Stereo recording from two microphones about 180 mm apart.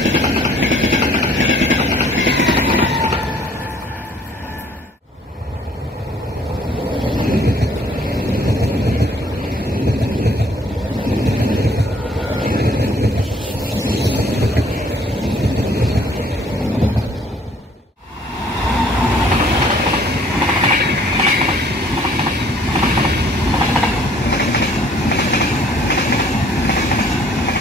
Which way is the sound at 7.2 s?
60° right (ahead or behind).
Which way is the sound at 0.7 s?
90° right.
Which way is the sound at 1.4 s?
90° right.